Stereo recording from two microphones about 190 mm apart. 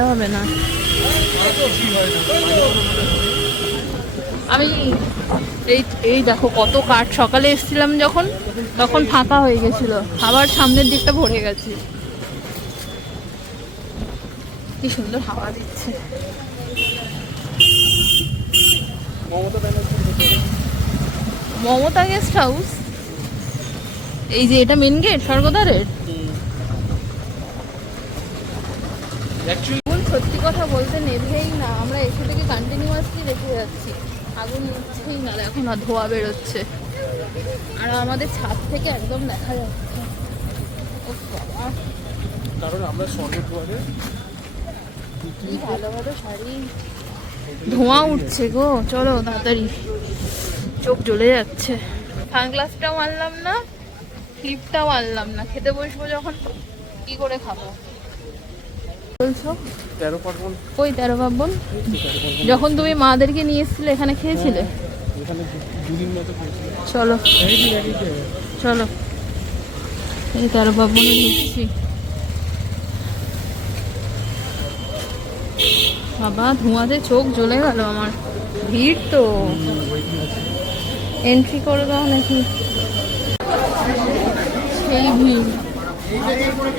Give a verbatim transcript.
হবে না। আমি এই এই দেখো কত কাঠ, সকালে এসেছিলাম যখন তখন ফাঁকা হয়ে গেছিল, আবার সামনের দিকটা ভরে গেছে। কি সুন্দর হাওয়া দিচ্ছে। মমতা গেস্ট হাউস, এই যে এটা মেন গেট স্বর্গদ্বারের। সত্যি কথা বলতে নেভেই না, আমরা এসে থেকে কন্টিনিউয়াসলি দেখে যাচ্ছি, আগুন নিচ্ছেই না, এখন ধোয়া বেরোচ্ছে আর আমাদের ছাদ থেকে একদম দেখা যাচ্ছে। কারণ আমরা স্বর্গদ্বারে ভালো ভালো শাড়ি, ধোঁয়া উঠছে গো, চলো তাড়াতাড়ি, চোখ জ্বলে যাচ্ছে। সানগ্লাসটাও আনলাম না, ক্লিপটাও আনলাম না, খেতে বসবো যখন কি করে খাবো বলছো? তেরো পার্বণ কই? তেরো পার্বণ যখন তুমি মাদেরকে নিয়ে এসেছিলে এখানে খেয়েছিলে? চলো চলো, এই তেরো পার্বণে ঢুকছি। বাবা ধোঁয়াতে চোখ জ্বলে গেল আমার। ভিড় তো, এন্ট্রি করে দাও নাকি? সেই ভিড়।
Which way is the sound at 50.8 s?
10° left (ahead or behind).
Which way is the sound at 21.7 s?
Centre (ahead or behind).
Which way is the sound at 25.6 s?
20° left (ahead or behind).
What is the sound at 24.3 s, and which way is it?
Speech, 45° left (ahead or behind).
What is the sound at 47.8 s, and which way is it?
Speech, 5° left (ahead or behind).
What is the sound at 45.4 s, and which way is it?
Speech, 20° left (ahead or behind).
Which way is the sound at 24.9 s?
10° left (ahead or behind).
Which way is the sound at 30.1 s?
10° left (ahead or behind).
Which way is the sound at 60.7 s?
Centre (ahead or behind).